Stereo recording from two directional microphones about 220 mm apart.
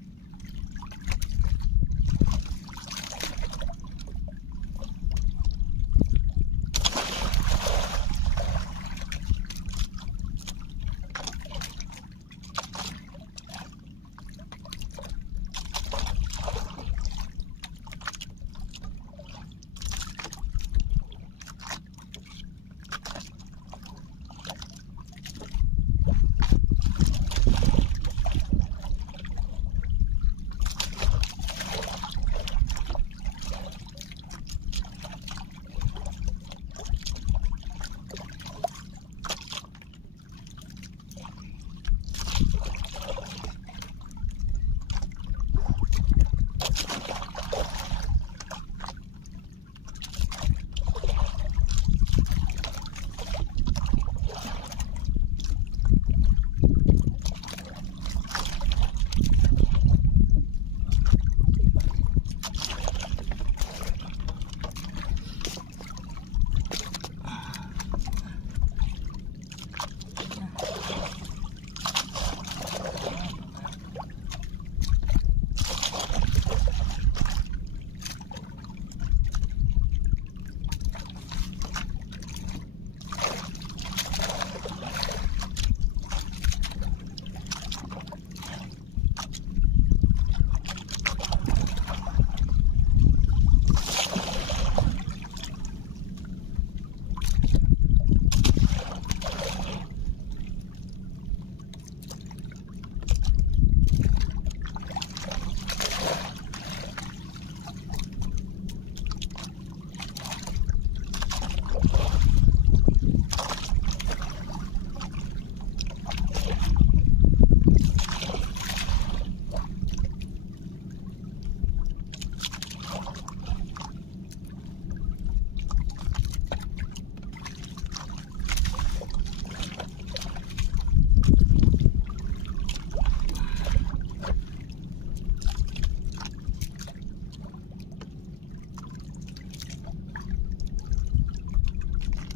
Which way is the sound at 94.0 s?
30° right (ahead or behind).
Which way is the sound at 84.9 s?
50° left (ahead or behind).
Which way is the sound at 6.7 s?
25° right (ahead or behind).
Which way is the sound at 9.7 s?
25° right (ahead or behind).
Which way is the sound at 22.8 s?
15° right (ahead or behind).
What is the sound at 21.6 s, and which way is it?
Biting, 15° right (ahead or behind).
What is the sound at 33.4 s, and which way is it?
Water, 45° left (ahead or behind).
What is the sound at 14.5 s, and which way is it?
Trickle, 50° left (ahead or behind).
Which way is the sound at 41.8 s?
20° right (ahead or behind).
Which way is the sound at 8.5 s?
50° left (ahead or behind).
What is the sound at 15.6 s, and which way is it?
Boat, 20° right (ahead or behind).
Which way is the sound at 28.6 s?
30° right (ahead or behind).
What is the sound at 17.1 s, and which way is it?
Boat, 50° left (ahead or behind).